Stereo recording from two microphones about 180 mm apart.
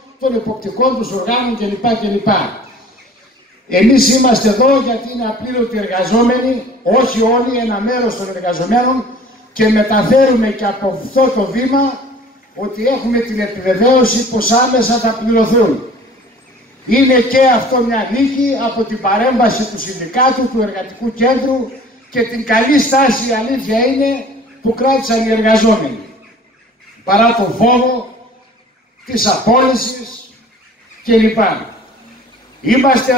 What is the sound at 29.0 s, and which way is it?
A man's voice, 55° left (ahead or behind).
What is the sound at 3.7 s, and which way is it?
Speech, 55° left (ahead or behind).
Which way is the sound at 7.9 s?
50° left (ahead or behind).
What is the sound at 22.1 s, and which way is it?
A man's voice, 50° left (ahead or behind).